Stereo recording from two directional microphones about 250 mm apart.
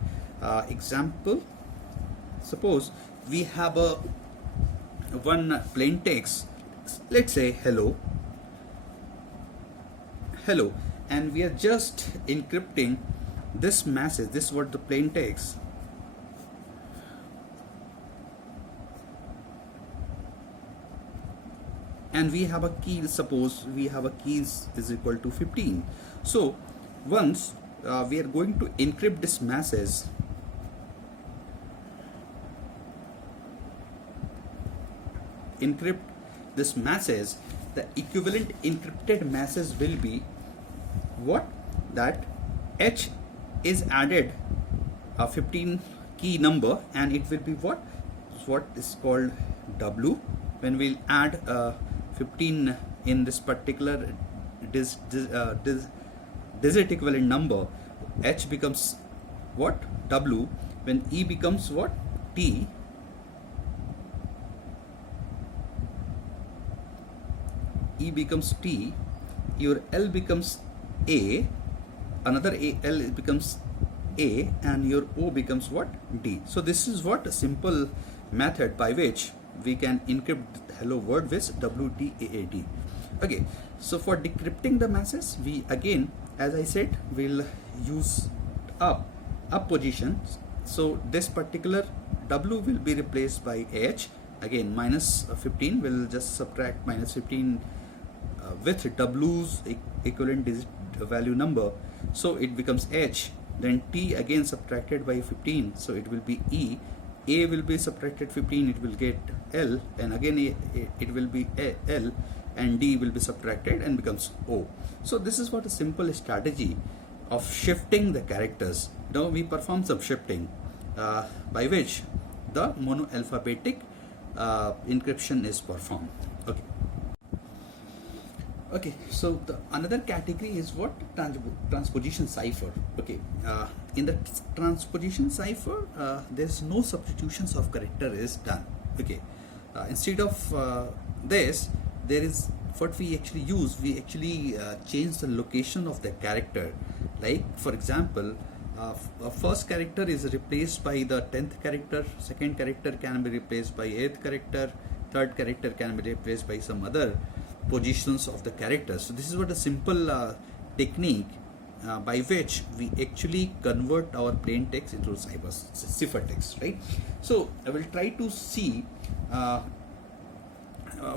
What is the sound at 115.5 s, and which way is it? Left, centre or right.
Speech, left.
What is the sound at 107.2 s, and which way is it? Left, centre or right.
Speech, left.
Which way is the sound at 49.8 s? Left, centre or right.
Left.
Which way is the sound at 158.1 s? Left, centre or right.
Left.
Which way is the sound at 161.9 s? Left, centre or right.
Left.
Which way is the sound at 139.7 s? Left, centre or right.
Left.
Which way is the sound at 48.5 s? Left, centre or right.
Left.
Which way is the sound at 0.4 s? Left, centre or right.
Left.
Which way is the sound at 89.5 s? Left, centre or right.
Left.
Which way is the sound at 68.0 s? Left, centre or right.
Left.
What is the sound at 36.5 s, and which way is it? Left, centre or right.
Speech, left.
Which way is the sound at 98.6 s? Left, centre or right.
Left.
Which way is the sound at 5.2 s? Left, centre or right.
Left.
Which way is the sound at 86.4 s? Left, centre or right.
Left.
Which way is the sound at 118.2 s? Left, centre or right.
Left.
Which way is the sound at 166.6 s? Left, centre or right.
Left.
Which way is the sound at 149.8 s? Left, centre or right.
Left.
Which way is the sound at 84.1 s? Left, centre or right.
Left.